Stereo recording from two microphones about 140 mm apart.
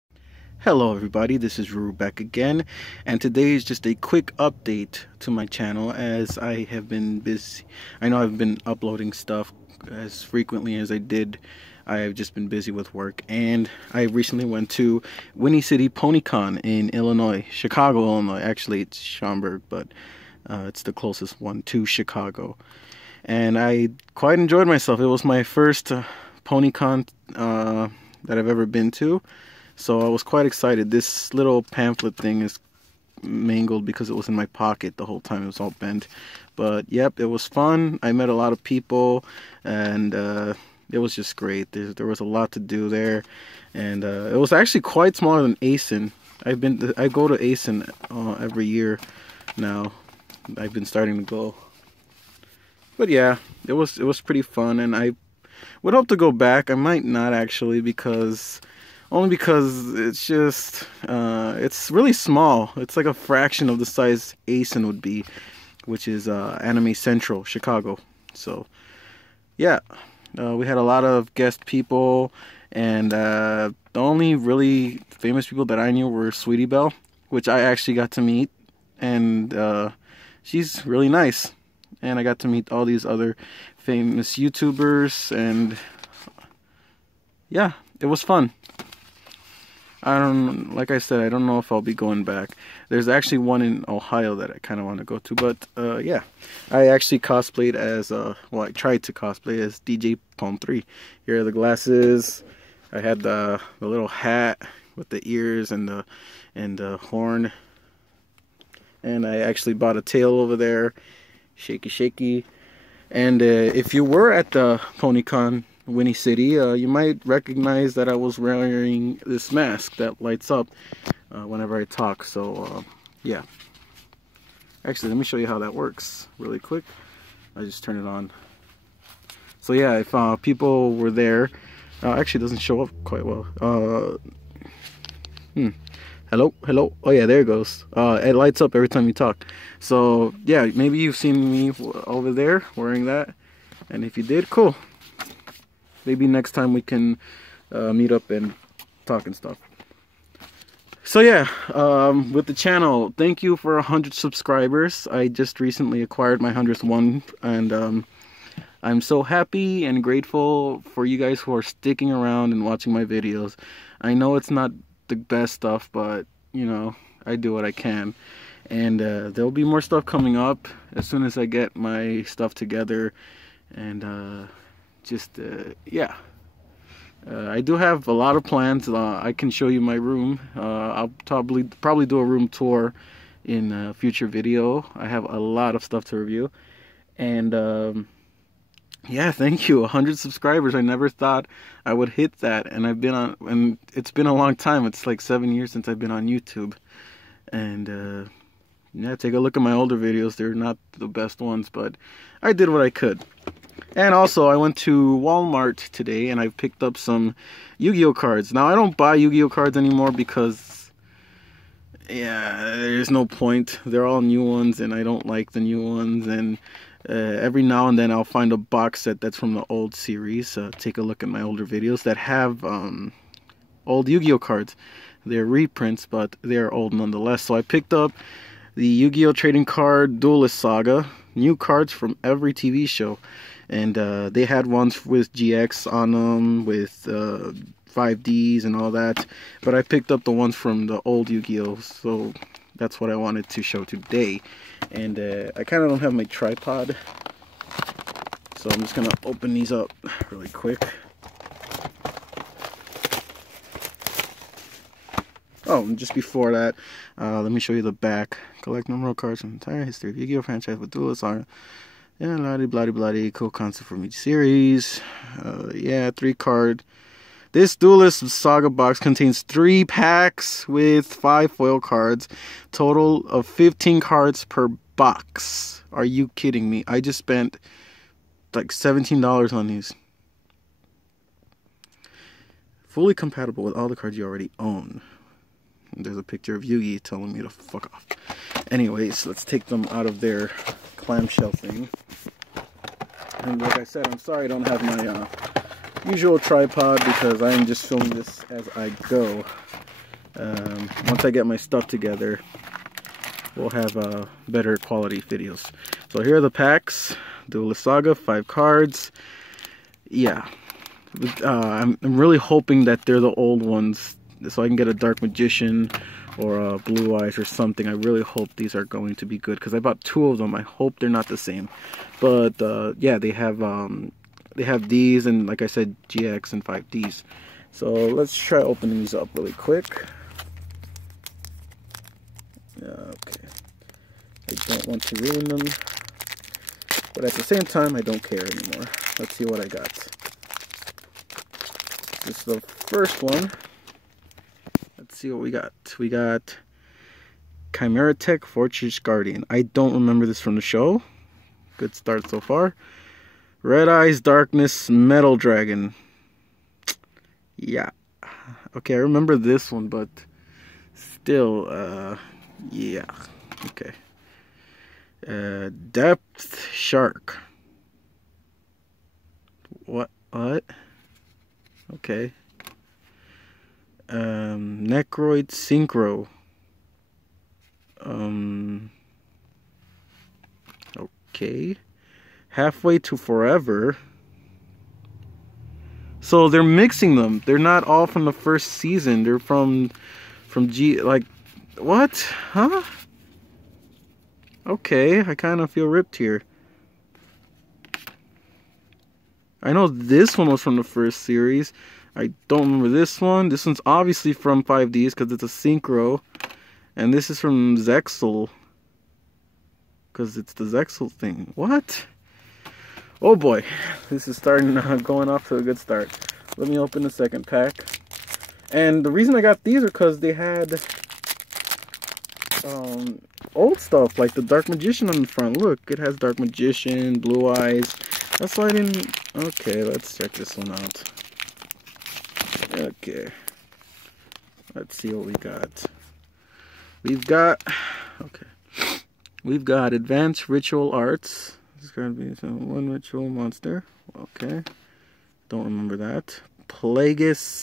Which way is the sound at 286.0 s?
5° right (ahead or behind).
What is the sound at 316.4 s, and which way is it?
Speech, 20° right (ahead or behind).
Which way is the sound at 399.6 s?
Centre (ahead or behind).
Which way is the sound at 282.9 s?
5° right (ahead or behind).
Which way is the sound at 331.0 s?
25° right (ahead or behind).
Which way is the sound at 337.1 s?
30° right (ahead or behind).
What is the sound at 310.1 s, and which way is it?
Speech, 5° right (ahead or behind).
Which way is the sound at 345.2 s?
Centre (ahead or behind).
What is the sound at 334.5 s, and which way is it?
Speech, 35° right (ahead or behind).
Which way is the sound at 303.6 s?
25° right (ahead or behind).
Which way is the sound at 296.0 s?
35° right (ahead or behind).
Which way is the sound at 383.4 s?
5° right (ahead or behind).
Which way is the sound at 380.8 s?
5° right (ahead or behind).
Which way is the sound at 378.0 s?
Centre (ahead or behind).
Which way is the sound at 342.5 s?
25° right (ahead or behind).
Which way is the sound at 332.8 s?
30° right (ahead or behind).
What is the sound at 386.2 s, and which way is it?
Speech, centre (ahead or behind).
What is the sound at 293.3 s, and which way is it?
Speech, 25° right (ahead or behind).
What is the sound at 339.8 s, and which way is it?
Crumpling, 5° left (ahead or behind).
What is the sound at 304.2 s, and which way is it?
Speech, 10° right (ahead or behind).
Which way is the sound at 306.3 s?
10° right (ahead or behind).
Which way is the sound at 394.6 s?
Centre (ahead or behind).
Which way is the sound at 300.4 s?
5° right (ahead or behind).